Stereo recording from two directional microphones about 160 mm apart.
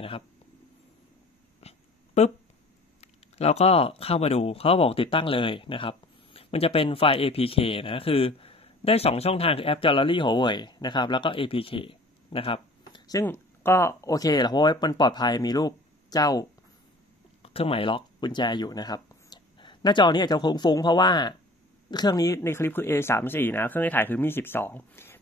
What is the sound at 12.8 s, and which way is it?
Speech, 25° left (ahead or behind).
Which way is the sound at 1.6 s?
40° left (ahead or behind).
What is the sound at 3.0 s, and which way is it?
Speech, 40° left (ahead or behind).